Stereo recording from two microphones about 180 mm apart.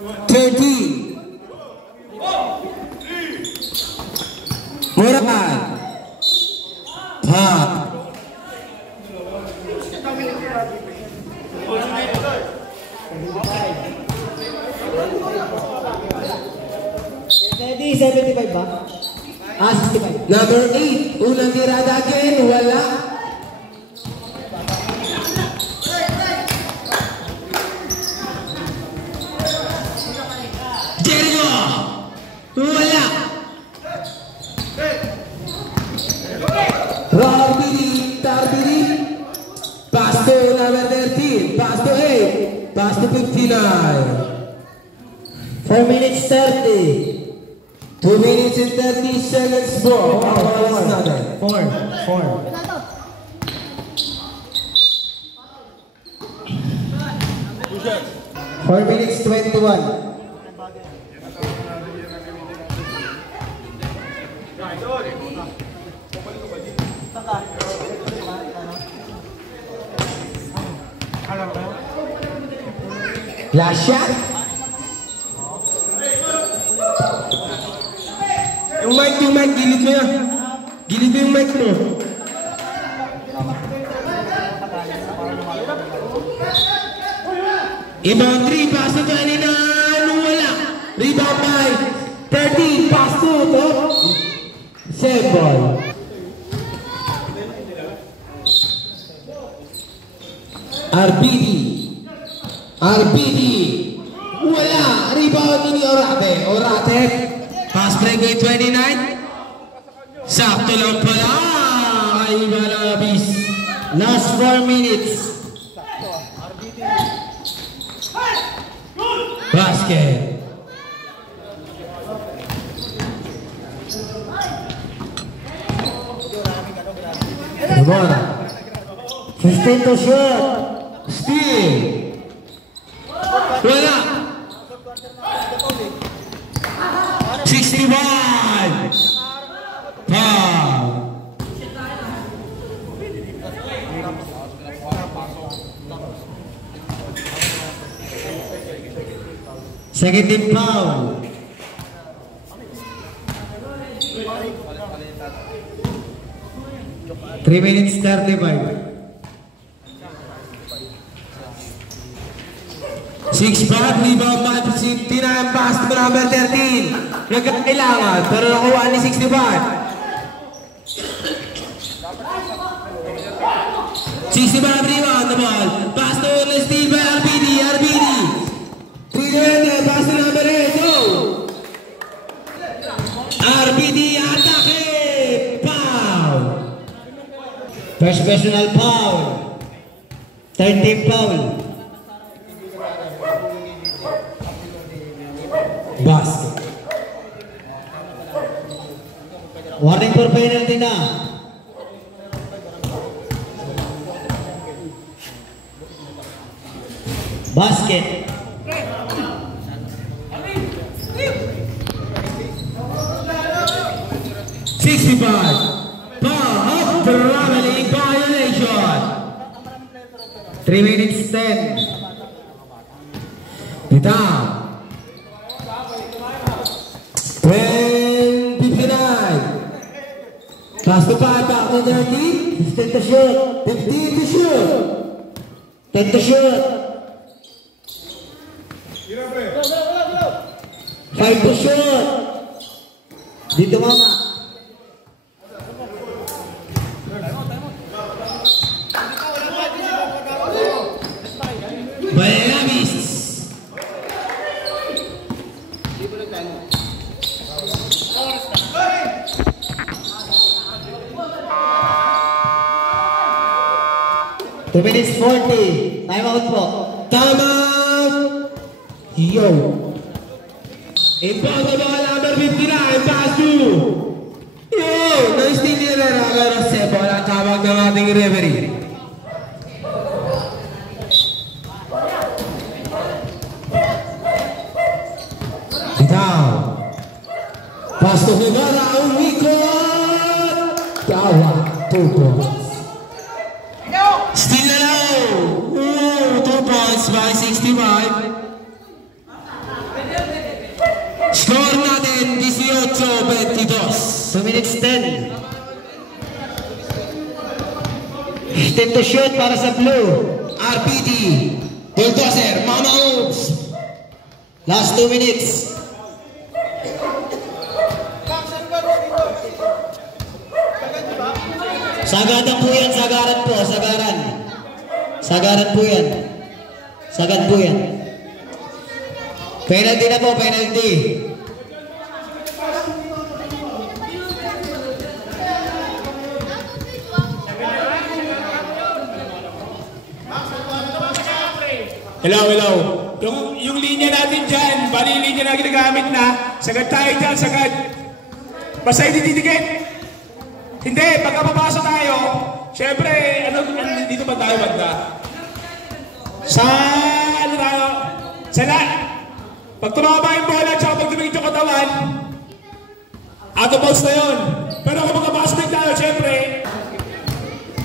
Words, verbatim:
thirty. Murad. Bhat. Ready, seventy-five ba? Ah, sixty-five. Number eight. Unang tirada again. Wala. Jericho. Wala. Robby. Tarbiri. Pass to number thirteen. Pass to eight. Pass to fifty-nine. four minutes thirty. two minutes and thirty seconds. Four. Four. Four. four minutes twenty-one. Last shot. Yung mic, yung mic, gilid mo yan. Gilid mo yung mic mo. Ibang three, pass to twenty-nine, wala. Rebound by thirty, pass to to. Seven. R B D. R B D. Wala. Rebound ni Orate. Orate. Pass break by twenty-nine. Sakto lang pala. Ay malabis. Last four minutes. Basket. Gomora. fifteen to shoot. Steal. Wala. sixty-one. Foul. Second team foul. three minutes thirty-five. six five, rebound by fifty-nine, pass to number thirteen. Nagkakailangan, pero nakuha ni sixty-five. sixty-five, rebound the ball. Pass to steal by R B D, R B D. three pass to number eight, go. R B D, atake, foul. First personal foul. Third team foul. Basket. Warning for penalty na. Basket. sixty-five. Foul of traveling violation. three minutes ten. Down. twenty-nine. Pass to five. Back to thirty. ten to shoot. fifteen to shoot. ten to shoot. five to shoot. Dito mama. Bayabis. two minutes forty. Time out po. Time out. Yo. Impact the ball number fifty-nine. Pass to. Yo. Nice thing here. Agar se ball ang tawag ng ating referee. Down. Pass to Himala. Umikot. Tawa. Two points. Still allow. Ooh, two points by sixty-five. Score natin eighteen twenty-two. two minutes ten. ten to shoot para sa blue. R P D. Bulldozer. Mama Oops. Last two minutes. Sagaran po yan, sagaran po, sagaran. Sagaran po yan. Sagad po yan. Penalty na po, penalty. Hello, hello. Yung, yung linya natin dyan, bali yung linya na ginagamit na, sagad tayo dyan, sagad. Basta hindi titigit. Hindi, pagka papasok tayo, syempre, ano, dito ba tayo banda? Sa, ano tayo? Sa na, pag tumama yung bola, tsaka pag dumigit yung katawan, out of bounds na yun. Pero kung magkapasok tayo, syempre,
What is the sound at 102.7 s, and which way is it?
A man's voice, 30° left (ahead or behind).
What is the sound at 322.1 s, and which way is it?
A man's voice, 45° left (ahead or behind).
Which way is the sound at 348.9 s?
45° left (ahead or behind).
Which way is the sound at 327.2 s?
45° left (ahead or behind).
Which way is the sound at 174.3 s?
40° right (ahead or behind).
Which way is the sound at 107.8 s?
50° right (ahead or behind).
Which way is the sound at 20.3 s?
30° left (ahead or behind).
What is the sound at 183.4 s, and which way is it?
Basketball bounce, 50° left (ahead or behind).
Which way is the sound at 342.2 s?
40° left (ahead or behind).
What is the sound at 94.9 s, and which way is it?
Speech, 35° left (ahead or behind).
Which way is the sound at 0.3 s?
70° left (ahead or behind).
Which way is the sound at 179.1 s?
25° left (ahead or behind).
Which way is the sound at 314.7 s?
40° left (ahead or behind).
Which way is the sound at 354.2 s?
40° left (ahead or behind).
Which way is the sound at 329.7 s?
45° left (ahead or behind).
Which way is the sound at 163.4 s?
35° right (ahead or behind).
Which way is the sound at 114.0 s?
25° right (ahead or behind).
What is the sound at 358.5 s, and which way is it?
Speech, 45° left (ahead or behind).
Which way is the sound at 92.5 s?
40° left (ahead or behind).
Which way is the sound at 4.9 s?
60° left (ahead or behind).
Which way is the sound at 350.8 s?
45° left (ahead or behind).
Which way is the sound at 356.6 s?
45° left (ahead or behind).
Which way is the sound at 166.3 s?
20° left (ahead or behind).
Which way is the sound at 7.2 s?
50° left (ahead or behind).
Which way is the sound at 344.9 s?
45° left (ahead or behind).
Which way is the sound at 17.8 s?
40° left (ahead or behind).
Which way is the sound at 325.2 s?
45° left (ahead or behind).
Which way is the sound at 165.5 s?
20° right (ahead or behind).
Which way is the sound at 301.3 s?
30° right (ahead or behind).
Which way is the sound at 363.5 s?
45° left (ahead or behind).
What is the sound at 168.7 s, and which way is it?
Speech, 20° right (ahead or behind).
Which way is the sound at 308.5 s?
35° left (ahead or behind).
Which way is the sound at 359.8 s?
45° left (ahead or behind).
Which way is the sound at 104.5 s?
30° left (ahead or behind).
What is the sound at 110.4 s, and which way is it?
A man's voice, 45° right (ahead or behind).